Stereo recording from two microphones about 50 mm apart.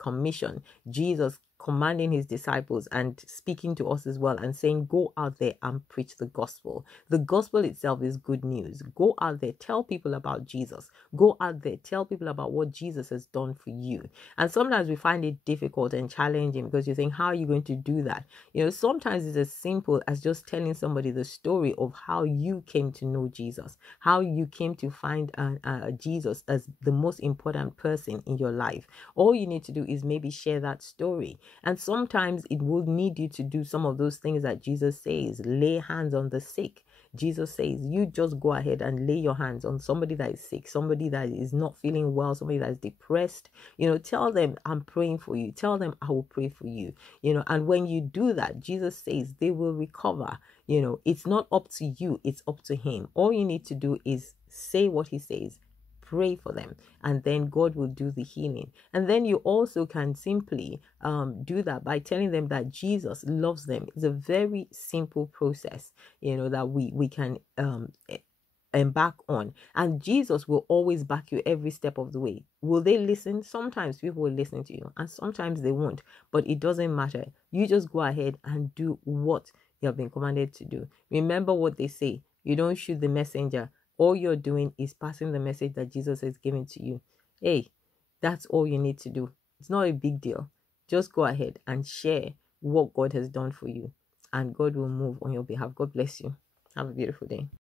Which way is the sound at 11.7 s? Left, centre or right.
Left.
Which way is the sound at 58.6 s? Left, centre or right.
Left.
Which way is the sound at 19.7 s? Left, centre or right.
Left.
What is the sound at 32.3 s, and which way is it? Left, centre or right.
Speech, centre.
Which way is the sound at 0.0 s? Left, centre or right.
Centre.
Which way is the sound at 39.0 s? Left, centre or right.
Centre.